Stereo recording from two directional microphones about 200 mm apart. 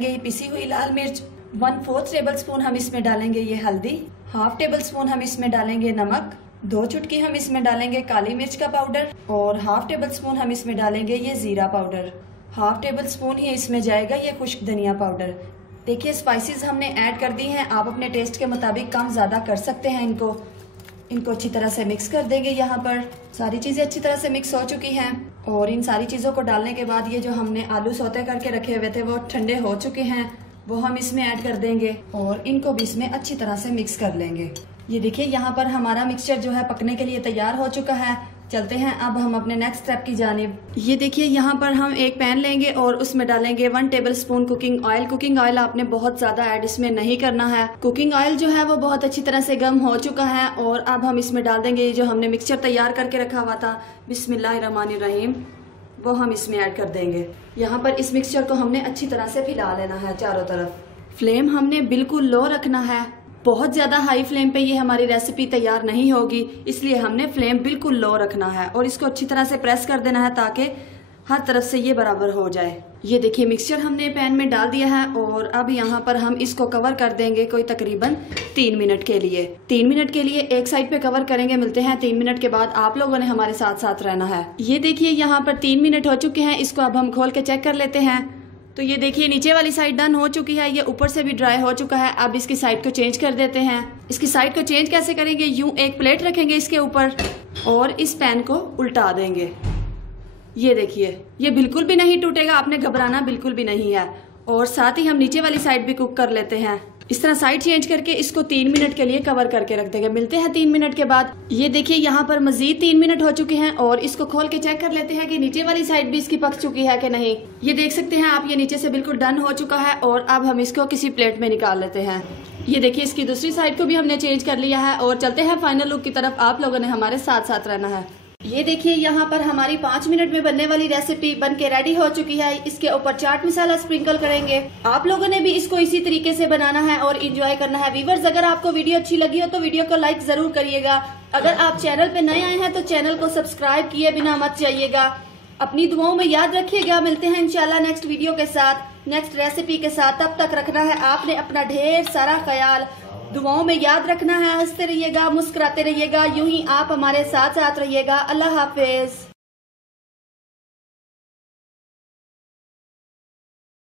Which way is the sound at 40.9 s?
45° left (ahead or behind).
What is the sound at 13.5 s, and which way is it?
A woman's voice, 40° left (ahead or behind).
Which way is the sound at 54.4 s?
60° left (ahead or behind).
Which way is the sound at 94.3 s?
45° left (ahead or behind).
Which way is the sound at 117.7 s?
45° left (ahead or behind).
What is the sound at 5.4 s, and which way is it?
A woman's voice, 45° left (ahead or behind).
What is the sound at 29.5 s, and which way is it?
A woman's voice, 40° left (ahead or behind).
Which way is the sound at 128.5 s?
40° right (ahead or behind).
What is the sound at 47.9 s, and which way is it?
A woman's voice, 30° left (ahead or behind).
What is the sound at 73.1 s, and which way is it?
A woman's voice, 35° left (ahead or behind).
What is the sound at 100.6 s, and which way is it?
A woman's voice, 45° left (ahead or behind).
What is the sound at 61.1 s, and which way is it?
A woman's voice, 50° left (ahead or behind).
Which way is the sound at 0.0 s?
40° left (ahead or behind).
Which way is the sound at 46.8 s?
40° left (ahead or behind).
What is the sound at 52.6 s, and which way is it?
A woman's voice, 60° left (ahead or behind).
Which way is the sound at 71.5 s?
60° left (ahead or behind).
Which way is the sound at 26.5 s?
40° left (ahead or behind).